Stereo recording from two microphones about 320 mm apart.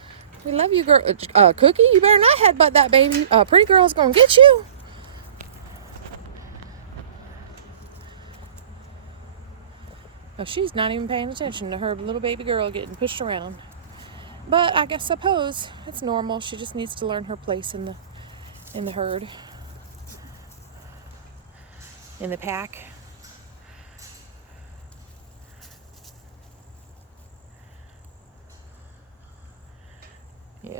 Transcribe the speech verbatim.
We love you, girl. Uh, Cookie, you better not headbutt that baby. Uh, pretty girl's gonna get you. Oh, she's not even paying attention to her little baby girl getting pushed around. But I guess suppose it's normal. She just needs to learn her place in the in the herd, in the pack.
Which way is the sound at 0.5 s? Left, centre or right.
Centre.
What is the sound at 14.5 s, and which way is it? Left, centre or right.
Speech, centre.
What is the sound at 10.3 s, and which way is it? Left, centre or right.
Speech, centre.